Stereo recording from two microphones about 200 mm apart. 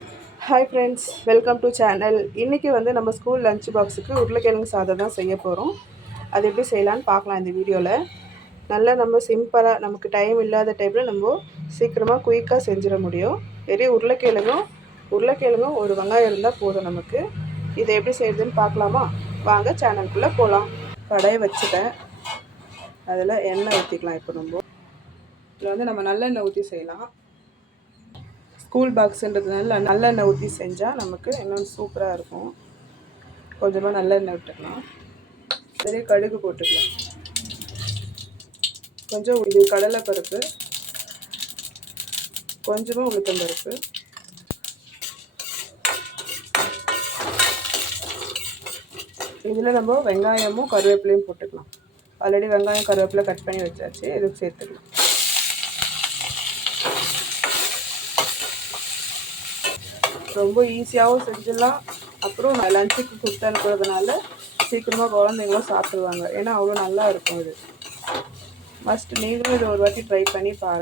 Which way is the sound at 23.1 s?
25° right (ahead or behind).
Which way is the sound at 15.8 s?
15° right (ahead or behind).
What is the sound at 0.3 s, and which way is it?
A woman's voice, 20° right (ahead or behind).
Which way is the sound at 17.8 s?
15° right (ahead or behind).